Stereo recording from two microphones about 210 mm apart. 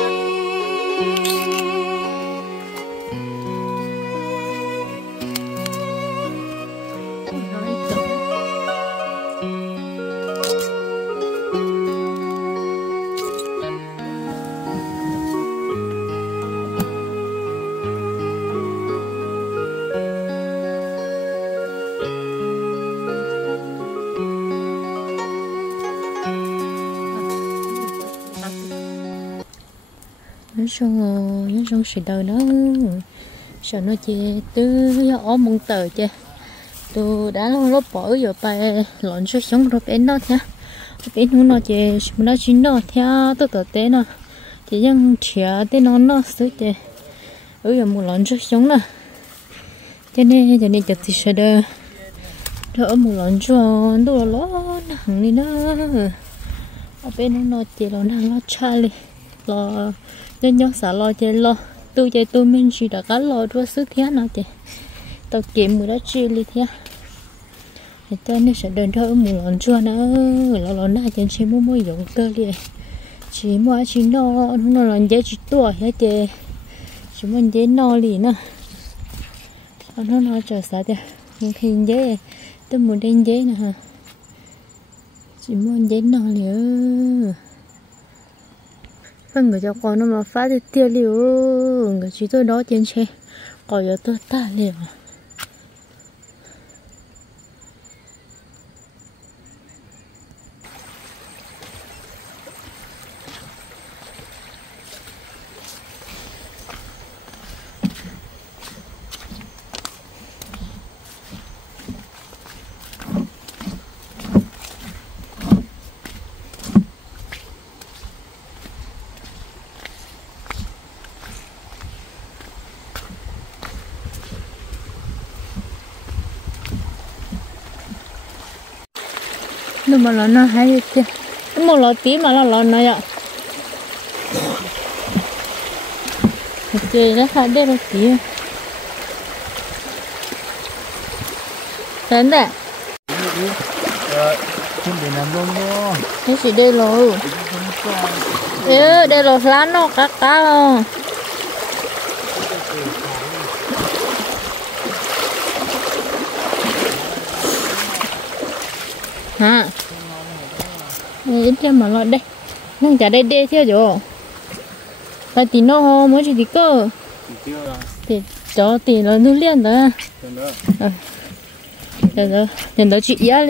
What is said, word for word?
xong rồi xong sẽ đời nó sợ nó chê tư ở mong tờ chê tôi đã lâu lốp bỏ giờ bài lộn số sống rồi bên đó nhá bên nó nó chê mình đã chín đó theo tôi tờ té nó chỉ dân trẻ té nó nó sứ chê ở giờ một lộn số sống nè cho nên cho nên chật thì sẽ đỡ đỡ một lộn số tôi là lót hằng đi đó ở bên nó nó chê nó đang lo chai lo nên nhớ sợ lo chơi lo tôi chơi tôi mình chỉ đã cá lo đua sức thế nào chơi tao kiếm mùi đó chi li thế thì tôi nên sẽ đơn thôi mùi lon chua nữa lo lo na chơi chỉ mua mua dụng cơ đi chỉ mua chỉ no không nó làm dễ chỉ tua hết chơi chỉ muốn dễ no liền nữa sau nó nói chờ sao chơi nhưng khi dễ tôi muốn đen dễ nè ha chỉ muốn dễ no liền phần người cho con nó mà phá thì tiêu liều người chỉ tôi đó trên xe còn giờ tôi ta liều nó mà nó nó hay chứ nó một lọ tí mà nó lọ này ạ chơi nó hay đấy lọ tí đến đấy không để làm luôn đó cái gì đây rồi ê đây là lá nó cá cá luôn hả đến xem mà lọt đây nâng trả đây đê theo rồi tại tí nó mới chỉ tí cơ thì cho tí nó nu liên đó à rồi rồi tiền đó chị giá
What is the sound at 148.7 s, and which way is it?
Speech, 20° left (ahead or behind).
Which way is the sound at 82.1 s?
30° left (ahead or behind).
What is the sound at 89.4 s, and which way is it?
Speech, 15° left (ahead or behind).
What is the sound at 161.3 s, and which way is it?
Speech, 20° left (ahead or behind).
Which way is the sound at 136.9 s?
25° left (ahead or behind).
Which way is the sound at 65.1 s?
30° left (ahead or behind).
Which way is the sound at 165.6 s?
25° left (ahead or behind).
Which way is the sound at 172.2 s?
30° left (ahead or behind).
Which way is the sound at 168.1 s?
20° left (ahead or behind).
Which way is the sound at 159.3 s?
35° left (ahead or behind).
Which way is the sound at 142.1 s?
15° left (ahead or behind).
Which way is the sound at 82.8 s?
30° left (ahead or behind).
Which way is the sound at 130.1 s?
10° left (ahead or behind).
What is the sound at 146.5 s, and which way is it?
Speech, 20° left (ahead or behind).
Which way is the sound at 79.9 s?
30° left (ahead or behind).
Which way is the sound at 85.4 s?
25° left (ahead or behind).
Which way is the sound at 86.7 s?
20° left (ahead or behind).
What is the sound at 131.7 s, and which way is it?
Speech, 25° left (ahead or behind).